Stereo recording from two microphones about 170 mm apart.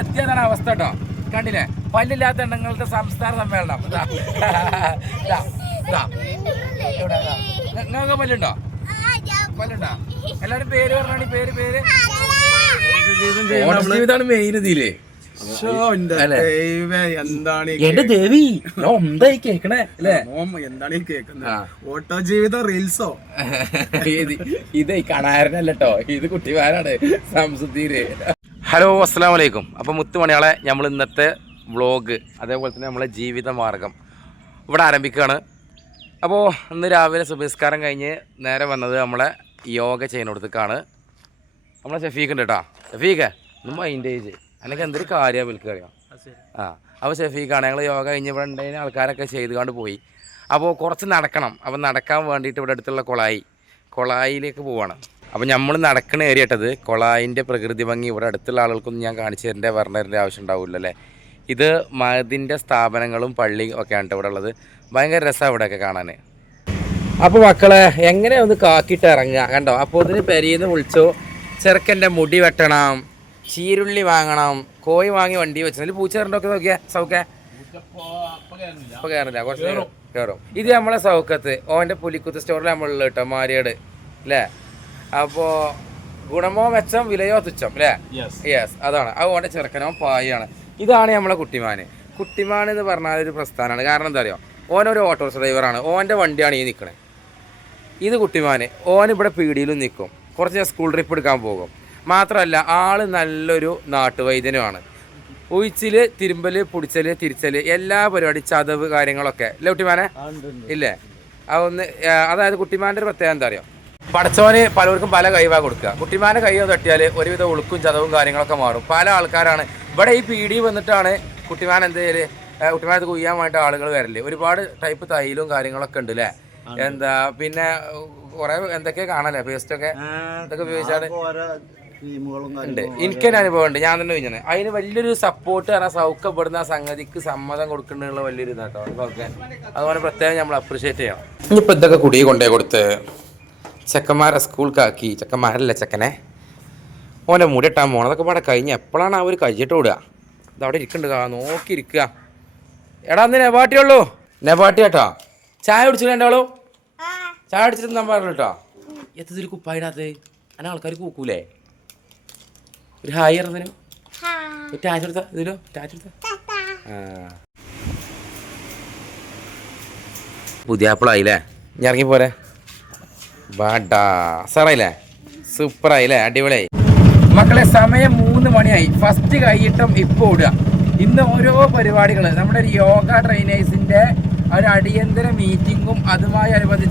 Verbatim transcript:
അത്യാധാന അവസ്ഥ കേട്ടോ, കണ്ടില്ലേ? പല്ലില്ലാത്ത എണ്ണങ്ങളുടെ സംസ്ഥാന സമ്മേളനം. നിങ്ങൾക്ക് പല്ലുണ്ടോ? പല്ലുണ്ടോ? എല്ലാരും പേര് പറഞ്ഞാണ്. പേര് പേര് ജീവിതമാണ് മെയിൻ ഇതില്. എന്റെ ദേവി എന്തായി കേക്കണേ അല്ലേ? എന്താണ് ഈ കേക്കുന്നത്? ഓട്ടോ ജീവിതം റീൽസോ? ഇത് കണാരനല്ലോ, ഇത് കുട്ടിമാരാണ്. സംസുദ്ദീര്. ഹലോ, അസ്സലാമു അലൈക്കും. അപ്പം മുത്തുമണിയാളെ, നമ്മൾ ഇന്നത്തെ വ്ളോഗ് അതേപോലെ തന്നെ നമ്മളെ ജീവിതമാർഗം ഇവിടെ ആരംഭിക്കുകയാണ്. അപ്പോൾ ഇന്ന് രാവിലെ സുബഹിസ്കാരം കഴിഞ്ഞ് നേരെ വന്നത് നമ്മളെ യോഗ ചെയ്യുന്നിടത്തേക്കാണ്. നമ്മളെ ഷഫീഖ് ഉണ്ട് കേട്ടോ. ഷഫീഖ് ഇന്ന് മൈൻഡേജ് എനിക്ക് എന്തൊരു കാര്യമാണ് വിൽക്കറിയാം. ആ അപ്പോൾ ഷഫീഖാണ്. ഞങ്ങൾ യോഗ കഴിഞ്ഞ് ഇവിടെ ഉണ്ടായിരുന്ന ആൾക്കാരൊക്കെ ചെയ്തുകൊണ്ട് പോയി. അപ്പോൾ കുറച്ച് നടക്കണം. അപ്പോൾ നടക്കാൻ വേണ്ടിയിട്ട് ഇവിടെ അടുത്തുള്ള കൊളായി കൊളായിലേക്ക് പോവാണ്. അപ്പോൾ നമ്മൾ നടക്കണ ഏരിയട്ടത്. കൊളായിൻ്റെ പ്രകൃതി ഭംഗി ഇവിടെ അടുത്തുള്ള ആളുകൾക്കൊന്നും ഞാൻ കാണിച്ചു തരേണ്ട പറഞ്ഞതിൻ്റെ ആവശ്യം ഉണ്ടാവില്ല അല്ലേ. ഇത് മഹദിൻ്റെ സ്ഥാപനങ്ങളും പള്ളിയും ഒക്കെയാണ് ഇവിടെ ഉള്ളത്. ഭയങ്കര രസമാണ് ഇവിടെയൊക്കെ കാണാൻ. അപ്പോൾ മക്കളെ എങ്ങനെ ഒന്ന് കാക്കിയിട്ട് ഇറങ്ങുക കണ്ടോ. അപ്പോൾ ഇതിന് പെരിയെന്ന് വിളിച്ചോ, ചെറുക്കൻ്റെ മുടി വെട്ടണം, ചീരുള്ളി വാങ്ങണം, കോഴി വാങ്ങി വണ്ടി വെച്ചാൽ പൂച്ചേറിൻ്റെയൊക്കെ നോക്കിയാൽ സൗക്ക അപ്പോൾ കയറില്ല, കുറച്ച് കയറും. ഇത് നമ്മളെ സൗക്കത്ത് ഓൻ്റെ പുലിക്കുത്ത് സ്റ്റോറിൽ നമ്മളുള്ള കേട്ടോ, മാരിയാട് അല്ലേ. അപ്പോൾ ഗുണമോ മെച്ചം വിലയോ തുച്ഛം അല്ലേ. യെസ്, അതാണ്. അത് ഓൻ്റെ ചെറുക്കനോ പായാണ്. ഇതാണ് നമ്മളെ കുട്ടിമാന്. കുട്ടിമാൻ എന്ന് പറഞ്ഞാൽ ഒരു പ്രസ്ഥാനമാണ്. കാരണം എന്താ പറയുക, ഓനൊരു ഓട്ടോറിക്ഷ ഡ്രൈവറാണ്. ഓൻ്റെ വണ്ടിയാണ് ഈ നിൽക്കണേ. ഇത് കുട്ടിമാന്. ഓനിവിടെ പീടിയിലും നിൽക്കും. കുറച്ച് സ്കൂൾ ട്രിപ്പ് എടുക്കാൻ പോകും. മാത്രമല്ല ആൾ നല്ലൊരു നാട്ടുവൈദ്യനുമാണ്. ഉഴിച്ചിൽ, തിരുമ്പൽ, പൊടിച്ചൽ, തിരിച്ചൽ, എല്ലാ പരിപാടി, ചതവ് കാര്യങ്ങളൊക്കെ അല്ലേ കുട്ടിമാനെ? ഇല്ലേ? അതൊന്ന് അതായത് കുട്ടിമാൻ്റെ ഒരു പ്രത്യേകത എന്താ പറയുക, പടച്ചോന് പലർക്കും പല കഴിവാ കൊടുക്കുക. കുട്ടിമാൻ്റെ കൈയോ തട്ടിയാൽ ഒരുവിധ ഉളുക്കും ചതവും കാര്യങ്ങളൊക്കെ മാറും. പല ആൾക്കാരാണ് ഇവിടെ ഈ പീടി വന്നിട്ടാണ് കുട്ടിമാൻ എന്ത് ചെയ്യല്, കുട്ടിമാനത്ത് കുയ്യാൻ വേണ്ടിയിട്ട് ആളുകൾ വരല്. ഒരുപാട് ടൈപ്പ് തൈലും കാര്യങ്ങളൊക്കെ ഉണ്ട് അല്ലേ. എന്താ പിന്നെ കുറെ എന്തൊക്കെ കാണല്ലേ, പേസ്റ്റൊക്കെ ഇതൊക്കെ ഉപയോഗിച്ചാൽ ഉണ്ട്. എനിക്കൊരു അനുഭവം ഉണ്ട്, ഞാൻ തന്നെ കഴിഞ്ഞത്. അതിന് വലിയൊരു സപ്പോർട്ട് കാരണം സൗഖ്യപ്പെടുന്ന സംഗതിക്ക് സമ്മതം കൊടുക്കേണ്ടതുള്ള വലിയൊരു ഇതാട്ടോ ഓക്കെ. അതുപോലെ പ്രത്യേകം നമ്മൾ അപ്രീഷിയേറ്റ് ചെയ്യണം. ഇനിയിപ്പോൾ ഇതൊക്കെ കുടിയെ കൊണ്ടേ കൊടുത്ത് ചെക്കന്മാരെ സ്കൂൾക്കാക്കി, ചെക്കന്മാരല്ല ചെക്കനെ ഓൻ്റെ മുടി ഇട്ടാൻ പോകണം. അതൊക്കെ പാടെ കഴിഞ്ഞ് എപ്പോഴാണ് അവർ കഴിച്ചിട്ട് വിടുക. ഇത് അവിടെ ഇരിക്കുന്നുണ്ട്, നോക്കിയിരിക്കുക. എടാ അന്ന് നെബാട്ടിയുള്ളൂ, നെബാട്ടി കേട്ടോ. ചായ കുടിച്ചില്ല രണ്ടാളും? ചായ കുടിച്ചിട്ട് ഞാൻ പറഞ്ഞു കേട്ടോ. എത്തൊരു കുപ്പായിടാത്ത അങ്ങനെ ആൾക്കാർ കൂക്കൂലേ? ഒരു ഹായ് ഇറന്നതിനും ടാച്ച് എടുത്ത ഇതിലോ ടാച്ച് എടുത്ത ആ പുതിയാപ്പിളായില്ലേ. ഞാൻ ഇറങ്ങി പോരെ. ബാട്ടാ സാറായില്ലേ, സൂപ്പറായില്ലേ, അടിപൊളിയായി. മക്കളെ സമയം മൂന്ന് മണിയായി. ഫസ്റ്റ് കൈയിട്ടും ഇപ്പോൾ ഓടുക. ഇന്ന് ഓരോ പരിപാടികൾ നമ്മുടെ ഒരു യോഗ ട്രെയിനേഴ്സിൻ്റെ ഒരു അടിയന്തര മീറ്റിങ്ങും അതുമായി അനുബന്ധിച്ച്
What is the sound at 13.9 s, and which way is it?
Speech, 5° right (ahead or behind).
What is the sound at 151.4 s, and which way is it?
Speech, 10° right (ahead or behind).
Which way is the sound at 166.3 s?
10° left (ahead or behind).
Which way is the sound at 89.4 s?
5° right (ahead or behind).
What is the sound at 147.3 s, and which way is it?
A man's voice, 5° left (ahead or behind).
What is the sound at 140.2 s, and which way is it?
A man's voice, centre (ahead or behind).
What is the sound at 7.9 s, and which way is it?
Speech, 50° left (ahead or behind).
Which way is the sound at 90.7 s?
30° left (ahead or behind).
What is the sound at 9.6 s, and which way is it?
Speech, 70° left (ahead or behind).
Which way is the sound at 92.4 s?
15° left (ahead or behind).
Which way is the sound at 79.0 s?
Centre (ahead or behind).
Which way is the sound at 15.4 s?
25° left (ahead or behind).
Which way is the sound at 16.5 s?
10° left (ahead or behind).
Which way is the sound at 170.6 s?
Centre (ahead or behind).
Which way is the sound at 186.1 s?
5° left (ahead or behind).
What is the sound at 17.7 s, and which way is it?
Speech, 5° right (ahead or behind).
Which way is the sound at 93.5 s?
15° left (ahead or behind).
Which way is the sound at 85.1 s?
10° left (ahead or behind).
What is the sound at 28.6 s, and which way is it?
Speech, 5° left (ahead or behind).